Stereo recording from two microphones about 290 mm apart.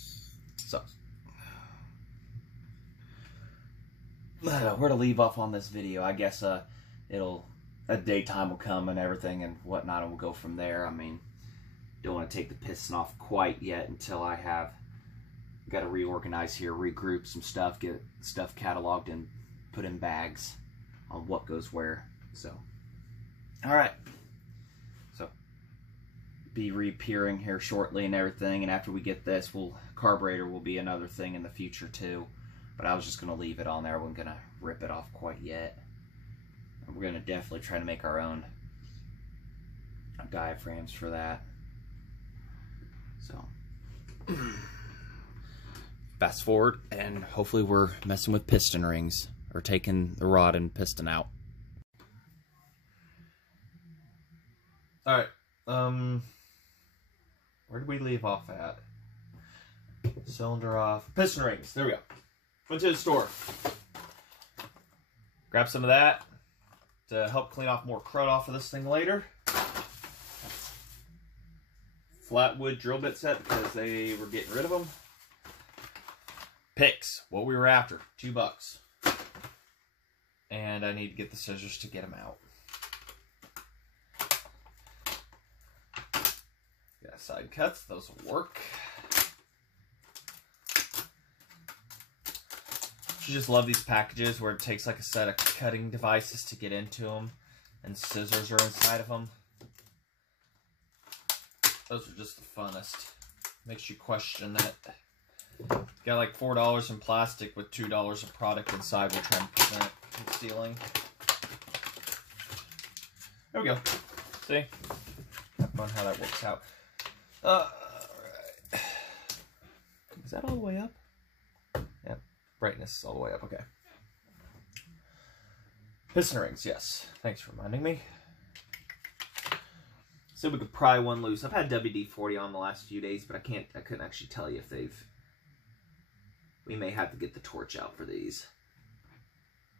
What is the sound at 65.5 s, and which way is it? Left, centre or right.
Speech, left.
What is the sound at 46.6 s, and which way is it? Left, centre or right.
Speech, left.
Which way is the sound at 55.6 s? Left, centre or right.
Left.